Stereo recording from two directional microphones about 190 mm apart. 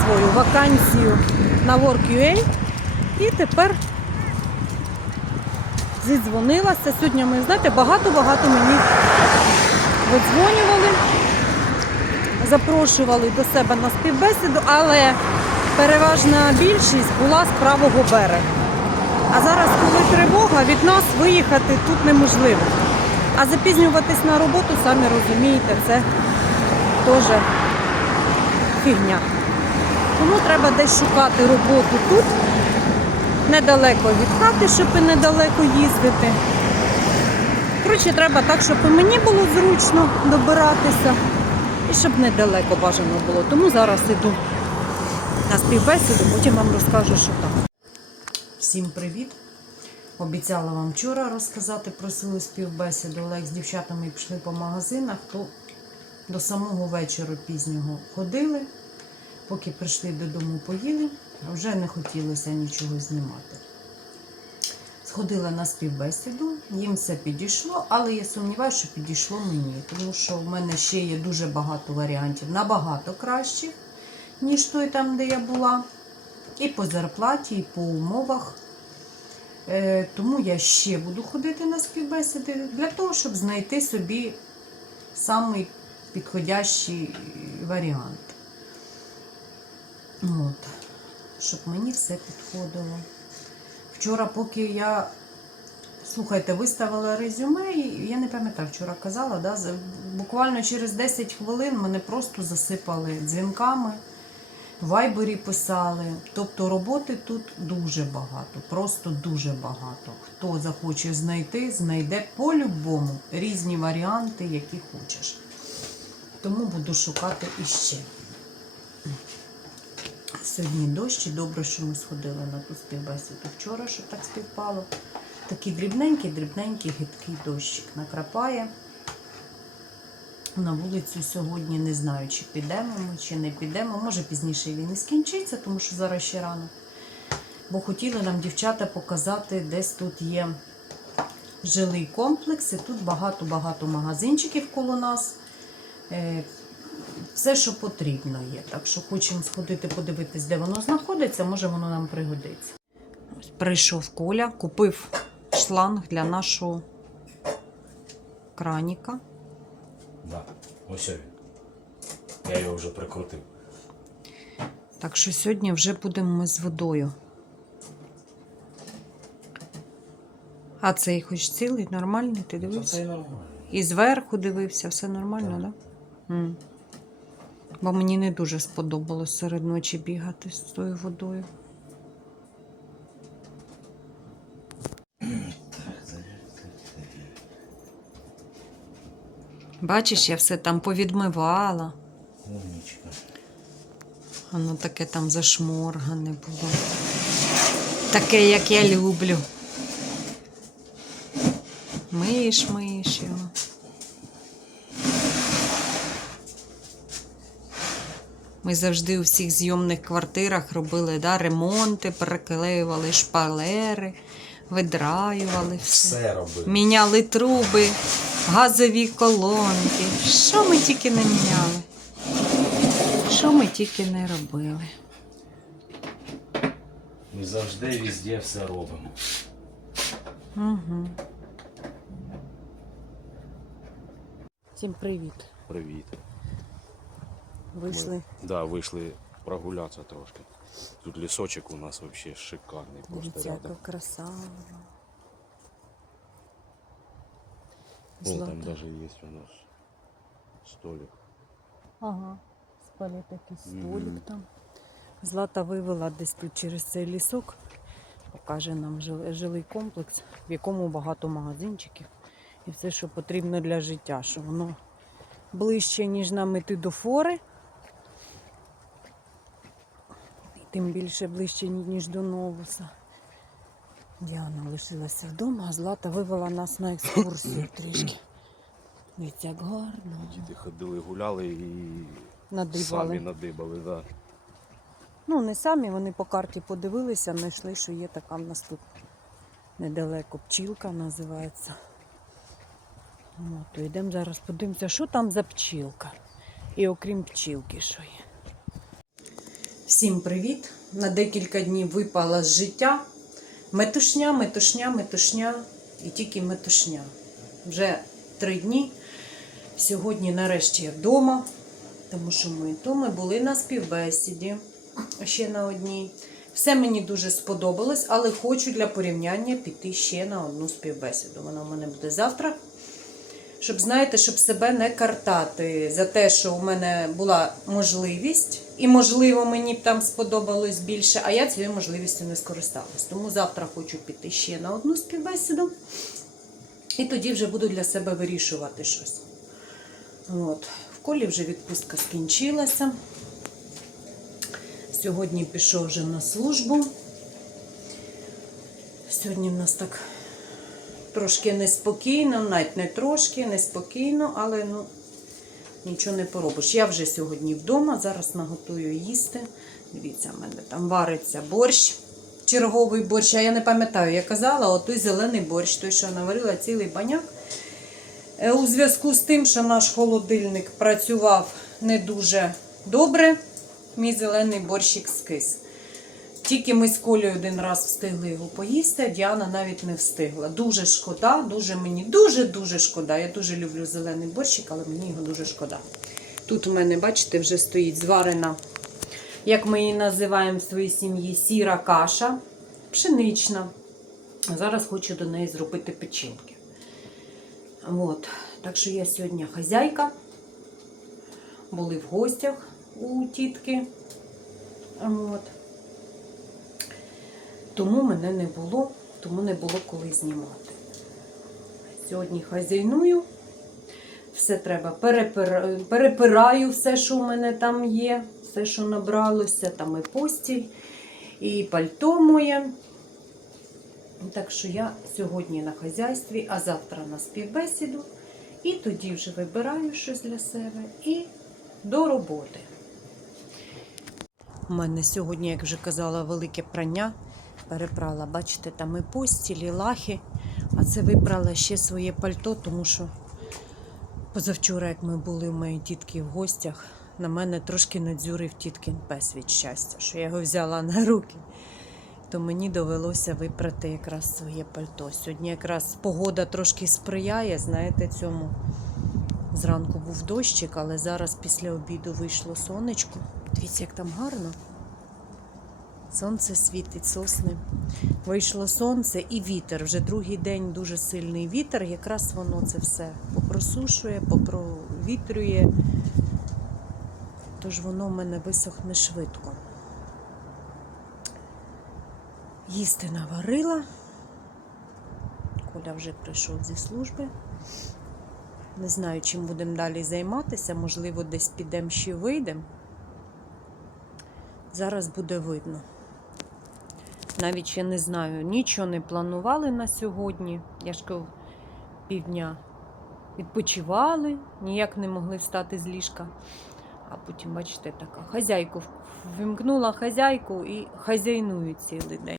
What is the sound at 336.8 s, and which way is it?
Speech, 10° right (ahead or behind).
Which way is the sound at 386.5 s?
55° right (ahead or behind).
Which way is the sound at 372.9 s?
5° right (ahead or behind).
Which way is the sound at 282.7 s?
Centre (ahead or behind).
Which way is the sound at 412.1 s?
10° right (ahead or behind).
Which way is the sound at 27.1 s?
10° right (ahead or behind).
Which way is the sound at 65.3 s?
15° right (ahead or behind).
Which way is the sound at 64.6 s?
15° right (ahead or behind).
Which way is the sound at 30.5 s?
10° right (ahead or behind).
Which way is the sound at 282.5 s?
20° right (ahead or behind).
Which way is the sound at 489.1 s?
10° right (ahead or behind).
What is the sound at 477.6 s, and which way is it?
Speech, 10° right (ahead or behind).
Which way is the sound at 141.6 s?
10° right (ahead or behind).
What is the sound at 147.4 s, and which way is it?
Speech, 15° right (ahead or behind).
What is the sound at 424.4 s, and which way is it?
Speech, 10° right (ahead or behind).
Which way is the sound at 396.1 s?
5° right (ahead or behind).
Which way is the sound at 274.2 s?
15° right (ahead or behind).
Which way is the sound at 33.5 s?
10° right (ahead or behind).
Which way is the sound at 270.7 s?
10° right (ahead or behind).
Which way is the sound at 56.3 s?
15° right (ahead or behind).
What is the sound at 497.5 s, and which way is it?
Speech, 5° right (ahead or behind).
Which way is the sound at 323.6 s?
10° right (ahead or behind).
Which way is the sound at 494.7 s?
10° right (ahead or behind).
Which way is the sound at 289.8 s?
15° right (ahead or behind).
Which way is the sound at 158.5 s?
Centre (ahead or behind).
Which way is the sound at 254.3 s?
20° right (ahead or behind).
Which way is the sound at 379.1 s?
10° right (ahead or behind).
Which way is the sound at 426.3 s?
5° right (ahead or behind).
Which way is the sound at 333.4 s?
5° right (ahead or behind).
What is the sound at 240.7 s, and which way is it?
Speech, 20° right (ahead or behind).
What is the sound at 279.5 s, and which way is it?
Speech, 35° right (ahead or behind).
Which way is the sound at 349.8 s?
10° right (ahead or behind).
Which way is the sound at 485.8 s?
10° right (ahead or behind).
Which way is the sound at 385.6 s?
25° right (ahead or behind).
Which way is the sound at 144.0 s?
10° right (ahead or behind).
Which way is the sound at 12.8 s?
10° right (ahead or behind).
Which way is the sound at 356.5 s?
10° right (ahead or behind).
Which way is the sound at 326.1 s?
10° right (ahead or behind).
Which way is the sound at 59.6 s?
15° right (ahead or behind).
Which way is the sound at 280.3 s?
20° right (ahead or behind).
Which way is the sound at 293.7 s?
10° right (ahead or behind).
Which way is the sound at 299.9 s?
15° right (ahead or behind).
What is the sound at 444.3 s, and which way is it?
Speech, 5° right (ahead or behind).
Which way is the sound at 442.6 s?
5° right (ahead or behind).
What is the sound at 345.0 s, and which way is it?
Speech, 5° right (ahead or behind).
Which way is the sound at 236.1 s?
5° left (ahead or behind).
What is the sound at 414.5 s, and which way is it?
Speech, 10° right (ahead or behind).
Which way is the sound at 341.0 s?
10° right (ahead or behind).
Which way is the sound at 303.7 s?
10° right (ahead or behind).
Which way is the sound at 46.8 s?
5° right (ahead or behind).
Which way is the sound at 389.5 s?
5° right (ahead or behind).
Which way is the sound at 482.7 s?
10° right (ahead or behind).